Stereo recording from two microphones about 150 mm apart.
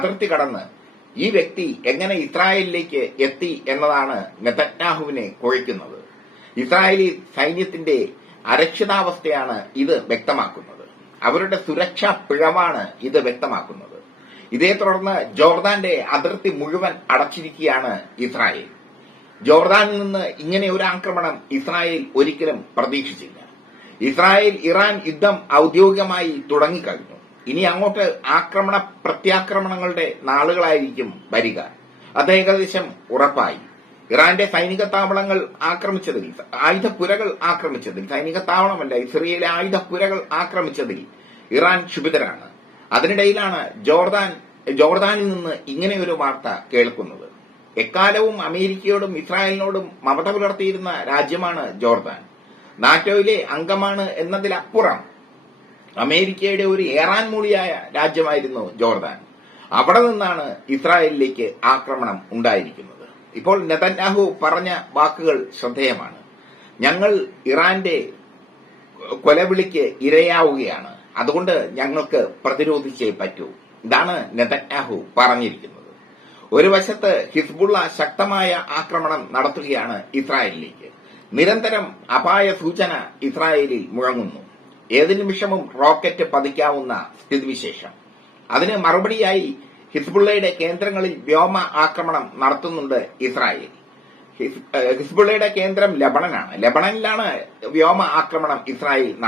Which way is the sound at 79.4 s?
10° left (ahead or behind).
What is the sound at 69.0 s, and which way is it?
Speech, 10° left (ahead or behind).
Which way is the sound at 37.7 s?
10° left (ahead or behind).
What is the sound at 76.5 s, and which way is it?
Speech, 10° left (ahead or behind).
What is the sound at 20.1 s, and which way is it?
Speech, 5° left (ahead or behind).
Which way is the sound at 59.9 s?
10° left (ahead or behind).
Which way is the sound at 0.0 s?
10° left (ahead or behind).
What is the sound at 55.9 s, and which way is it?
Speech, 10° left (ahead or behind).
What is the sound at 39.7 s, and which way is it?
Speech, 10° left (ahead or behind).